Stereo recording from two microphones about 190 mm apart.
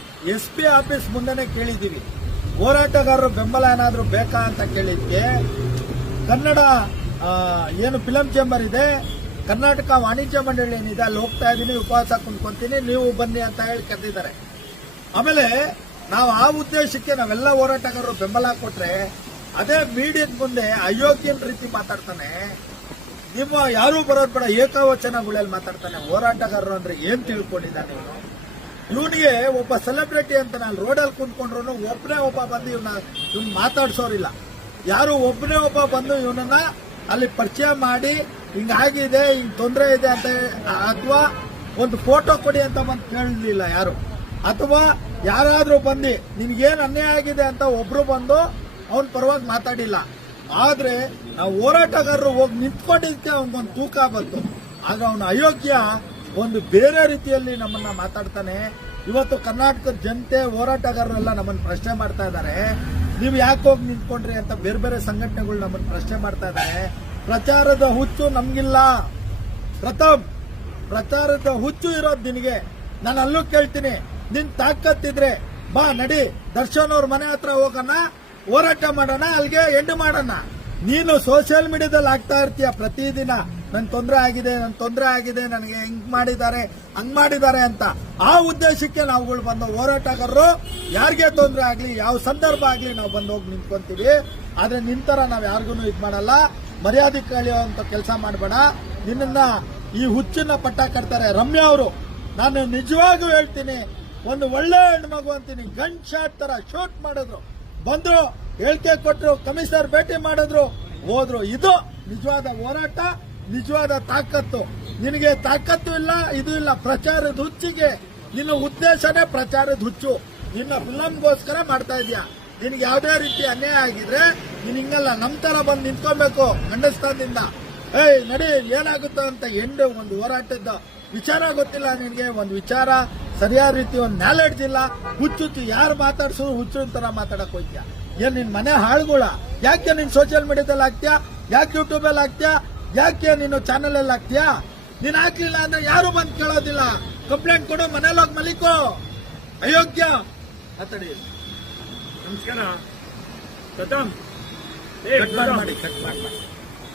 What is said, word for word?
S P office ಮುಂದೆನೆ ಕೇಳಿದ್ದೀವಿ. ಹೋರಾಟಗಾರರು ಬೆಂಬಲ ಏನಾದರೂ ಬೇಕಾ ಅಂತ ಕೇಳಿದ್ಕೆ ಕನ್ನಡ ಏನು ಫಿಲಂ ಚೇಂಬರ್ ಇದೆ, ಕರ್ನಾಟಕ ವಾಣಿಜ್ಯ ಮಂಡಳಿ ಏನಿದೆ, ಅಲ್ಲಿ ಹೋಗ್ತಾ ಇದ್ದೀನಿ, ಉಪವಾಸ ಕುಂತ್ಕೊಂತೀನಿ, ನೀವು ಬನ್ನಿ ಅಂತ ಹೇಳಿ ಕರೆದಿದ್ದಾರೆ. ಆಮೇಲೆ ನಾವು ಆ ಉದ್ದೇಶಕ್ಕೆ ನಾವೆಲ್ಲ ಹೋರಾಟಗಾರರು ಬೆಂಬಲ ಕೊಟ್ರೆ ಅದೇ ಮೀಡಿಯಾದ ಮುಂದೆ ಅಯೋಗ್ಯನ ರೀತಿ ಮಾತಾಡ್ತಾನೆ. ನಿಮ್ಮ ಯಾರೂ ಬರೋದು ಬೇಡ ಏಕವಚನಗಳಲ್ಲಿ ಮಾತಾಡ್ತಾನೆ. ಹೋರಾಟಗಾರರು ಅಂದ್ರೆ ಏನ್ ತಿಳ್ಕೊಂಡಿದ್ದಾನೆ ಇವನು? ಇವನಿಗೆ ಒಬ್ಬ ಸೆಲೆಬ್ರಿಟಿ ಅಂತ ನಾನು ರೋಡಲ್ಲಿ ಕುಂತ್ಕೊಂಡ್ರು ಒಬ್ಬನೇ ಒಬ್ಬ ಬಂದು ಇವನ್ನ ಇವ್ನ ಮಾತಾಡ್ಸೋರಿಲ್ಲ. ಯಾರು ಒಬ್ಬನೇ ಒಬ್ಬ ಬಂದು ಇವನನ್ನ ಅಲ್ಲಿ ಪರಿಚಯ ಮಾಡಿ ಹಿಂಗಾಗಿದೆ, ಹಿಂಗ್ ತೊಂದರೆ ಇದೆ ಅಂತ ಅಥವಾ ಒಂದು ಫೋಟೋ ಕೊಡಿ ಅಂತ ಬಂದು ಕೇಳಲಿಲ್ಲ ಯಾರು. ಅಥವಾ ಯಾರಾದ್ರೂ ಬಂದು ನಿನ್ಗೇನ್ ಅನ್ಯಾಯ ಆಗಿದೆ ಅಂತ ಒಬ್ರು ಬಂದು ಅವನ ಪರವಾಗಿ ಮಾತಾಡಿಲ್ಲ. ಆದ್ರೆ ನಾವು ಹೋರಾಟಗಾರರು ಹೋಗಿ ನಿಂತ್ಕೊಂಡಿದ್ದಕ್ಕೆ ಅವನಿಗೊಂದು ತೂಕ ಬಂತು. ಆಗ ಅವನ ಅಯೋಗ್ಯ ಒಂದು ಬೇರೆ ರೀತಿಯಲ್ಲಿ ನಮ್ಮನ್ನ ಮಾತಾಡ್ತಾನೆ. ಇವತ್ತು ಕರ್ನಾಟಕದ ಜನತೆ ಹೋರಾಟಗಾರರೆಲ್ಲ ನಮ್ಮನ್ನು ಪ್ರಶ್ನೆ ಮಾಡ್ತಾ ಇದ್ದಾರೆ, ನೀವು ಯಾಕೆ ಹೋಗಿ ನಿಂತ್ಕೊಂಡ್ರಿ ಅಂತ ಬೇರೆ ಬೇರೆ ಸಂಘಟನೆಗಳು ನಮ್ಮನ್ನು ಪ್ರಶ್ನೆ ಮಾಡ್ತಾ ಇದ್ದಾರೆ. ಪ್ರಚಾರದ ಹುಚ್ಚು ನಮ್ಗಿಲ್ಲ ಪ್ರಥಮ್, ಪ್ರಚಾರದ ಹುಚ್ಚು ಇರೋದು ನಿನಗೆ. ನಾನು ಅಲ್ಲೂ ಕೇಳ್ತೀನಿ, ನಿನ್ ತಾಕತ್ತಿದ್ರೆ ಬಾ ನಡಿ ದರ್ಶನ್ ಅವ್ರ ಮನೆ ಹತ್ರ ಹೋಗೋಣ, ಹೋರಾಟ ಮಾಡೋಣ, ಅಲ್ಲಿಗೆ ಎಂಡ್ ಮಾಡೋಣ. ನೀನು ಸೋಷಿಯಲ್ ಮೀಡಿಯಾದಲ್ಲಿ ಆಗ್ತಾ ಇರ್ತೀಯ ಪ್ರತಿದಿನ, ನನ್ ತೊಂದರೆ ಆಗಿದೆ, ನನ್ ತೊಂದರೆ ಆಗಿದೆ, ನನಗೆ ಹಿಂಗ್ ಮಾಡಿದ್ದಾರೆ ಹಂಗ್ ಮಾಡಿದ್ದಾರೆ ಅಂತ. ಆ ಉದ್ದೇಶಕ್ಕೆ ನಾವುಗಳು ಬಂದು ಹೋರಾಟಗಾರರು ಯಾರಿಗೆ ತೊಂದರೆ ಆಗ್ಲಿ, ಯಾವ ಸಂದರ್ಭ ಆಗ್ಲಿ ನಾವು ಬಂದು ಹೋಗಿ ನಿಂತ್ಕೊಂತೀವಿ. ಆದ್ರೆ ನಿಂತರ ನಾವ್ ಯಾರಿಗೂ ಇದ್ ಮಾಡಲ್ಲ. ಮರ್ಯಾದೆ ಕಳೆಯುವಂತ ಕೆಲಸ ಮಾಡಬೇಡ. ನಿನ್ನ ಈ ಹುಚ್ಚನ್ನ ಪಟ್ಟ ಕಟ್ತಾರೆ ರಮ್ಯಾ ಅವರು. ನಾನು ನಿಜವಾಗೂ ಹೇಳ್ತೀನಿ, ಒಂದು ಒಳ್ಳೆ ಹೆಣ್ಮಗು ಅಂತೀನಿ, ಗನ್ ಶಾಟ್ ತರ ಶೂಟ್ ಮಾಡಿದ್ರು, ಬಂದ್ರು, ಹೇಳಿಕೆ ಕೊಟ್ರು, ಕಮಿಷನರ್ ಭೇಟಿ ಮಾಡಿದ್ರು, ಹೋದ್ರು. ಇದು ನಿಜವಾದ ಹೋರಾಟ, ನಿಜವಾದ ತಾಕತ್ತು. ನಿನಗೆ ತಾಕತ್ತು ಇಲ್ಲ, ಇದು ಇಲ್ಲ. ಪ್ರಚಾರದ ಹುಚ್ಚಿಗೆ ನಿನ್ನ ಉದ್ದೇಶನೇ ಪ್ರಚಾರದ ಹುಚ್ಚು. ನಿನ್ನ ಫಿಲಂಗೋಸ್ಕರ ಮಾಡ್ತಾ ಇದೀಯಾ. ನಿನ್ಗೆ ಯಾವುದೇ ರೀತಿ ಅನ್ಯಾಯ ಆಗಿದ್ರೆ ನೀನ್ ಹಿಂಗಲ್ಲ, ನಮ್ ತರ ಬಂದು ನಿಂತ್ಕೊಬೇಕು ಗಂಡಸ್ಥಾನದಿಂದ. ಏಯ್ ನಡಿ ಏನಾಗುತ್ತೋ ಅಂತ ಎಂಡು ಒಂದು ಹೋರಾಟದ ವಿಚಾರ ಗೊತ್ತಿಲ್ಲ ನಿನ್ಗೆ, ಒಂದು ವಿಚಾರ ಸರಿಯಾದ ರೀತಿ ಒಂದು ನಾಲೆಡ್ಜ್ ಇಲ್ಲ. ಹುಚ್ಚುಚ್ಚು ಯಾರು ಮಾತಾಡ್ಸೋದು ಹುಚ್ಚು ತರ ಮಾತಾಡಕ್ ಹೋಗ್ತೀಯ. ಏನ್ ನಿನ್ ಮನೆ ಹಾಳುಗಳ? ಯಾಕೆ ನೀನ್ ಸೋಷಿಯಲ್ ಮೀಡಿಯಾದಲ್ಲಿ ಹಾಕ್ತೀಯಾ? ಯಾಕೆ ಯೂಟ್ಯೂಬ್ ಅಲ್ಲಿ ಹಾಕ್ತೀಯಾ? ಯಾಕೆ ನೀನು ಚಾನೆಲ್ ಅಲ್ಲಿ ಹಾಕ್ತೀಯಾ? ನೀನ್ ಹಾಕ್ಲಿಲ್ಲ ಅಂದ್ರೆ ಯಾರು ಬಂದ್ ಕೇಳೋದಿಲ್ಲ. ಕಂಪ್ಲೇಂಟ್ ಕೊಡು, ಮನೇಲೋಗಿ ಮಲಿಕೋ. ಅಯೋಗ್ಯ ಮಾತಾಡಿ. ನಮಸ್ಕಾರ. ಕಟ್ ಮಾಡಿ ಕಟ್ ಮಾಡಿ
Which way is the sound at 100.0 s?
90° left.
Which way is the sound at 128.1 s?
25° left (ahead or behind).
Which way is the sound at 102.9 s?
90° left.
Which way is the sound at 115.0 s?
25° left (ahead or behind).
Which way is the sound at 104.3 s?
90° left.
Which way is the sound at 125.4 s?
25° left (ahead or behind).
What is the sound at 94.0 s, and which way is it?
Speech, 20° left (ahead or behind).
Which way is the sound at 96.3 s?
90° left.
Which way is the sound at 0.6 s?
20° left (ahead or behind).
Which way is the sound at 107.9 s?
90° left.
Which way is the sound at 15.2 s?
20° left (ahead or behind).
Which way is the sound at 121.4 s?
25° left (ahead or behind).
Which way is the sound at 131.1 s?
25° left (ahead or behind).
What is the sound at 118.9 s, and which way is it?
Speech, 25° left (ahead or behind).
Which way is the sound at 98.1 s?
90° left.